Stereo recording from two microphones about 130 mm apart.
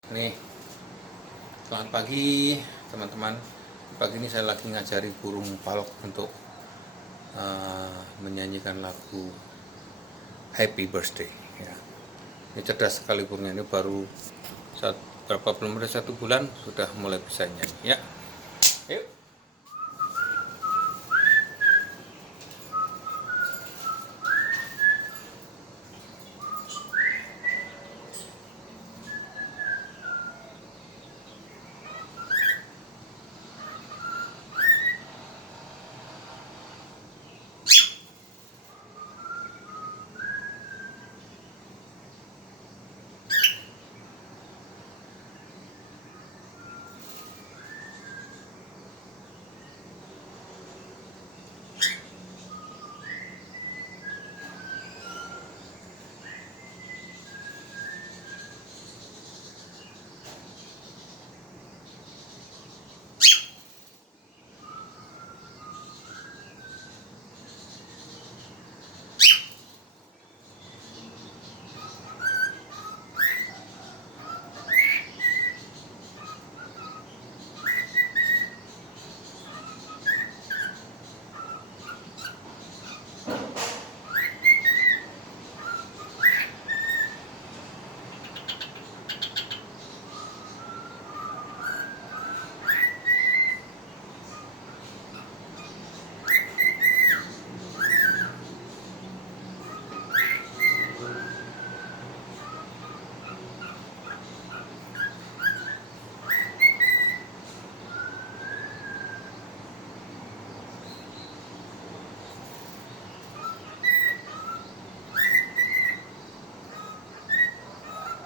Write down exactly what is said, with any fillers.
Nih, selamat pagi teman-teman. Pagi ini saya lagi ngajari burung palok untuk uh, menyanyikan lagu Happy Birthday ya. Ini cerdas sekali burungnya, ini baru saat, berapa belum ada satu bulan sudah mulai bisa nyanyi ya. Yuk.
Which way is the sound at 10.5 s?
20° right (ahead or behind).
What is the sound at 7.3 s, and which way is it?
Speech, 25° right (ahead or behind).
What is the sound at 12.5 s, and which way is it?
A man's voice, 25° right (ahead or behind).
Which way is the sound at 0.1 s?
20° right (ahead or behind).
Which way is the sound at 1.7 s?
20° right (ahead or behind).